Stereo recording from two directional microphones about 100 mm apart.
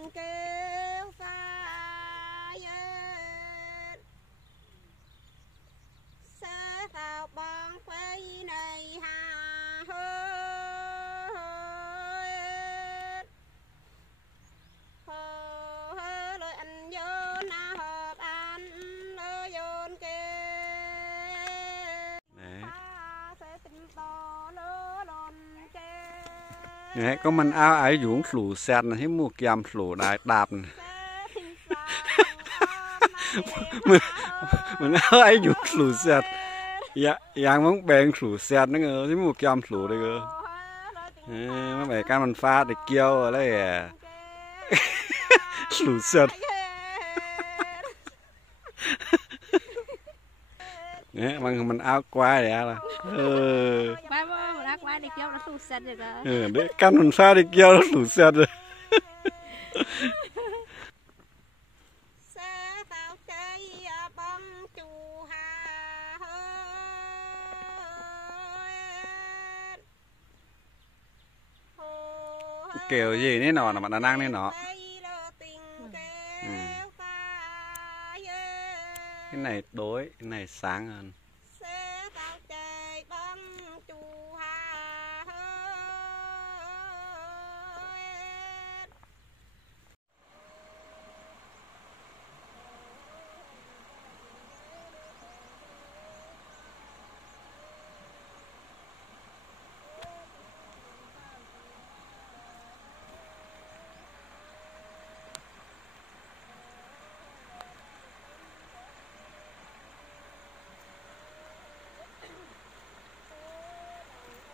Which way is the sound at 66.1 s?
80° right.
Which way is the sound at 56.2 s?
5° right (ahead or behind).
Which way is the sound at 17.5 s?
50° right (ahead or behind).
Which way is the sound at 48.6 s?
10° left (ahead or behind).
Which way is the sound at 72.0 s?
70° right (ahead or behind).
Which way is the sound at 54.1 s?
60° right (ahead or behind).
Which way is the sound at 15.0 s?
50° right (ahead or behind).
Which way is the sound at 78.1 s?
75° right (ahead or behind).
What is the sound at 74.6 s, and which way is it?
Child singing, 85° right.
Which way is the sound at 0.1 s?
40° right (ahead or behind).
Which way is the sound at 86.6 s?
85° right.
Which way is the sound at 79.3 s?
10° right (ahead or behind).